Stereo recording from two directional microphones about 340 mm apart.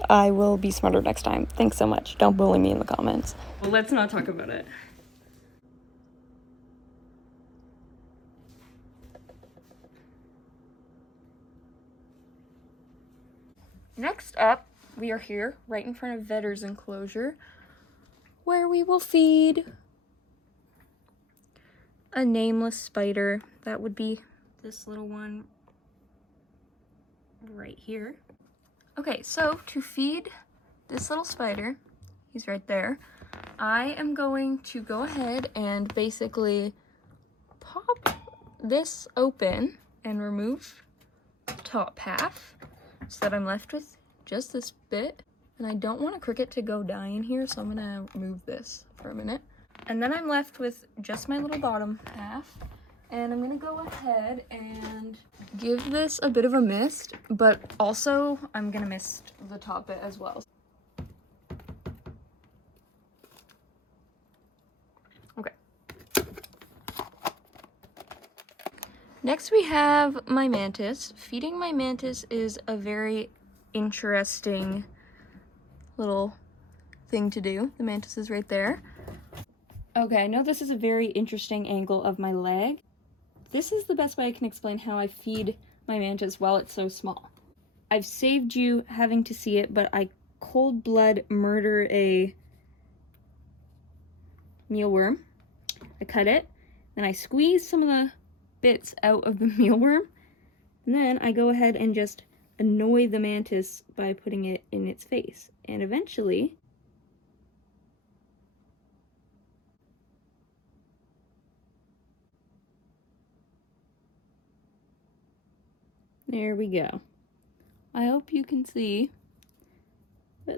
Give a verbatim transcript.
I will be smarter next time. Thanks so much. Don't bully me in the comments. Well, let's not talk about it. Next up, we are here right in front of Vedder's enclosure, where we will feed a nameless spider. That would be this little one right here. Okay, so to feed this little spider, he's right there, I am going to go ahead and basically pop this open and remove the top half so that I'm left with just this bit. And I don't want a cricket to go die in here, so I'm gonna move this for a minute. And then I'm left with just my little bottom half. And I'm gonna go ahead and give this a bit of a mist, but also I'm gonna mist the top bit as well. Okay. Next we have my mantis. Feeding my mantis is a very interesting little thing to do. The mantis is right there. Okay, I know this is a very interesting angle of my leg. This is the best way I can explain how I feed my mantis while it's so small. I've saved you having to see it, but I cold blood murder a mealworm. I cut it, then I squeeze some of the bits out of the mealworm, and then I go ahead and just annoy the mantis by putting it in its face. And eventually, there we go. I hope you can see that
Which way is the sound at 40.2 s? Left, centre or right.
Centre.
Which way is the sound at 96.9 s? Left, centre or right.
Centre.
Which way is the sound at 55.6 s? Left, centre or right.
Centre.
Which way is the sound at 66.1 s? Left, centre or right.
Centre.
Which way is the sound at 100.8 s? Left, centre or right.
Left.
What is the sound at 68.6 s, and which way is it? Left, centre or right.
Speech, centre.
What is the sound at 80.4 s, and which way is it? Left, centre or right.
A woman's voice, centre.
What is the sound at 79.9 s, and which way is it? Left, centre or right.
Music, left.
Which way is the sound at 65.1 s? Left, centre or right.
Centre.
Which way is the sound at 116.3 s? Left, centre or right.
Centre.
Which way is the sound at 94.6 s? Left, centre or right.
Centre.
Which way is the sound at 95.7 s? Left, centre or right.
Centre.